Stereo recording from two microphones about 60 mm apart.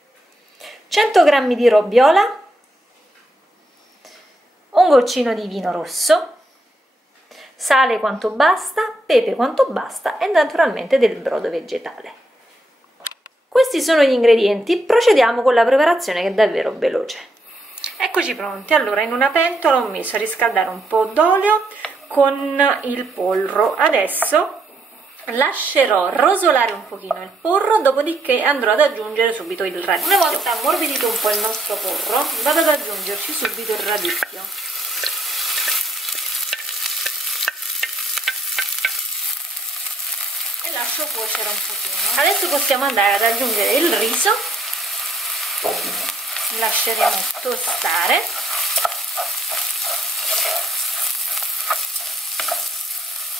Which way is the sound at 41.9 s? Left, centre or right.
Centre.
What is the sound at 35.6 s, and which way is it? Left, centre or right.
Stir, centre.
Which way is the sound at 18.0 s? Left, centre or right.
Centre.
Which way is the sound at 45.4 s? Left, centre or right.
Centre.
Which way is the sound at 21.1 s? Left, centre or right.
Right.